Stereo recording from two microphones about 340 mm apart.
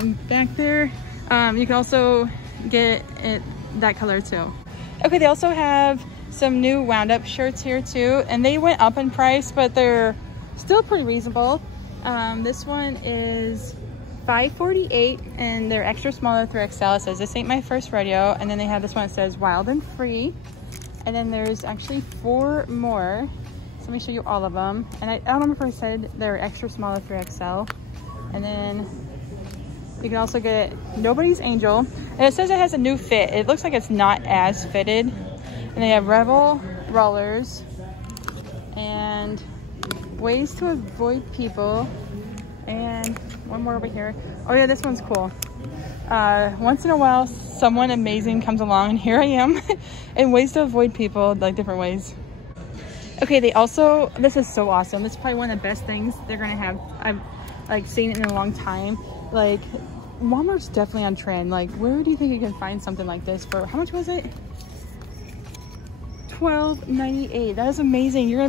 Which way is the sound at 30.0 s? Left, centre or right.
Centre.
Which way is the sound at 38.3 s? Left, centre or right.
Centre.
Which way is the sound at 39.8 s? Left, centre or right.
Centre.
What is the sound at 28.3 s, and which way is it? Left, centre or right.
Speech, centre.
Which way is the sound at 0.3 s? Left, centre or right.
Centre.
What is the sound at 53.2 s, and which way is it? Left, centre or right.
A woman's voice, centre.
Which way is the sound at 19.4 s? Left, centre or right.
Left.